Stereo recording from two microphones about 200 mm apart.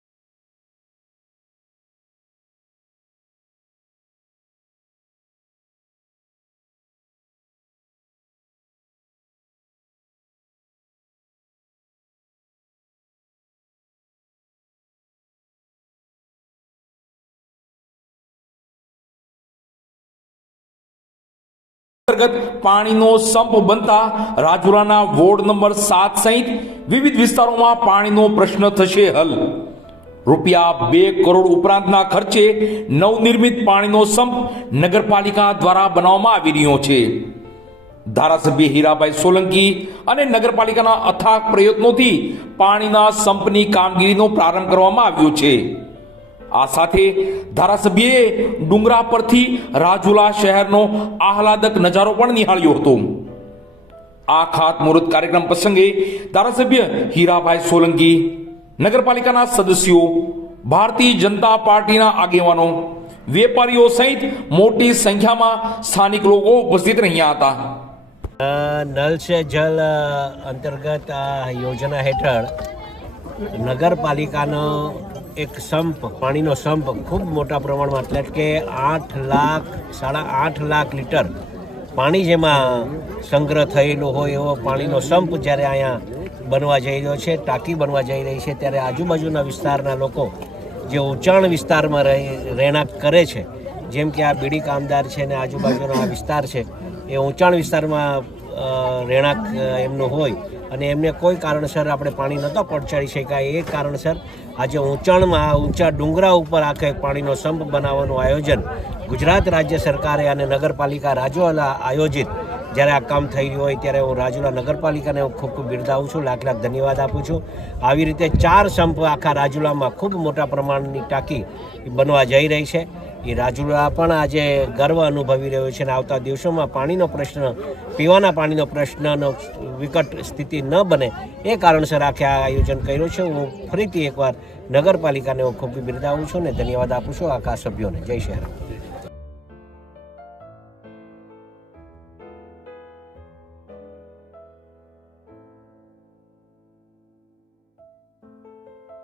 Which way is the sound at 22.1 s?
30° left (ahead or behind).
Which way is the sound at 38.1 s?
35° left (ahead or behind).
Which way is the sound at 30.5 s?
35° left (ahead or behind).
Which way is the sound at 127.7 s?
Centre (ahead or behind).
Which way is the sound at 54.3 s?
30° left (ahead or behind).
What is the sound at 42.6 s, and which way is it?
A man's voice, 30° left (ahead or behind).